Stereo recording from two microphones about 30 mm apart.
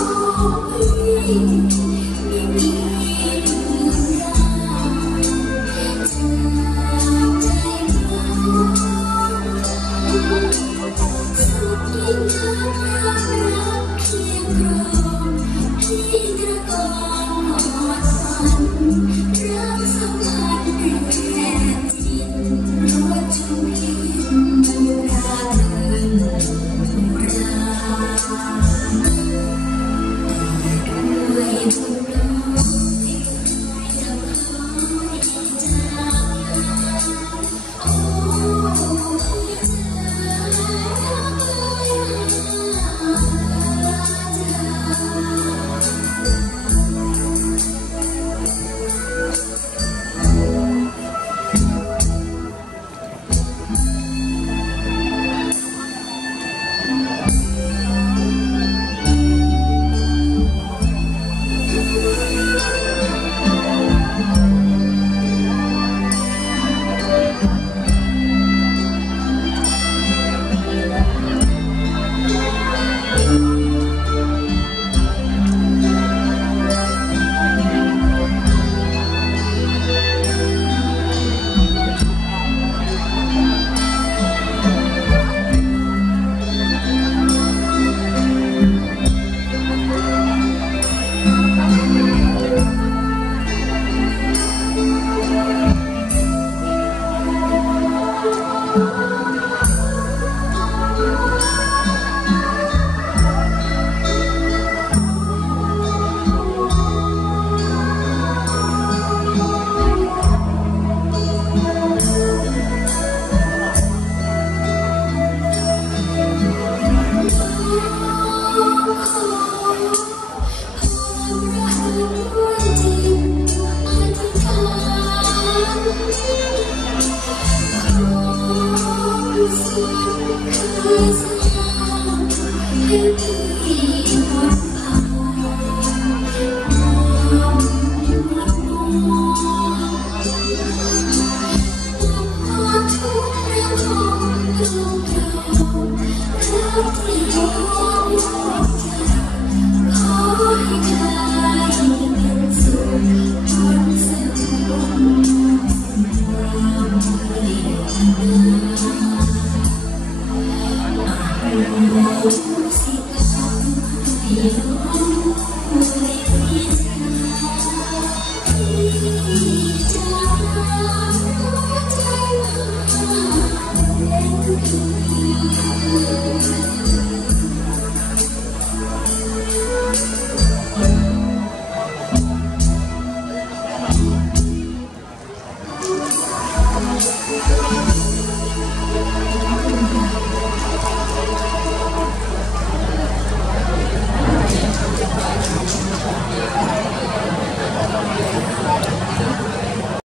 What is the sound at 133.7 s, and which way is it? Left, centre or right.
Music, left.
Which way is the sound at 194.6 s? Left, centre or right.
Centre.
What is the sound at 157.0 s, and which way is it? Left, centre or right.
Music, left.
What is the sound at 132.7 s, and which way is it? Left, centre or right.
Music, left.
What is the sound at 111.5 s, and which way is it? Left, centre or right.
Music, left.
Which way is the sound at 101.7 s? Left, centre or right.
Left.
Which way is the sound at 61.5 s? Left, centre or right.
Left.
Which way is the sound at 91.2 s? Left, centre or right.
Left.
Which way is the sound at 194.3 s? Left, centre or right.
Centre.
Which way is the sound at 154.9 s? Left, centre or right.
Centre.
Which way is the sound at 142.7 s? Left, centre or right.
Left.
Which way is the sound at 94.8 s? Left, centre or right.
Left.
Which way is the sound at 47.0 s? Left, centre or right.
Left.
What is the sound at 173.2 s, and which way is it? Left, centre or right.
Music, left.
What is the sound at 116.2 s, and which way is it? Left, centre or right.
Music, left.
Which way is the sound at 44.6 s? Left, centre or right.
Left.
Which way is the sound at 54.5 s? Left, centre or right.
Left.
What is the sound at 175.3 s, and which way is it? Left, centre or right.
Music, left.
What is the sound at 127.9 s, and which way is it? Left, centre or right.
Music, left.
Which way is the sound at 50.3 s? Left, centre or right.
Left.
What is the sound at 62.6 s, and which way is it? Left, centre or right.
Music, left.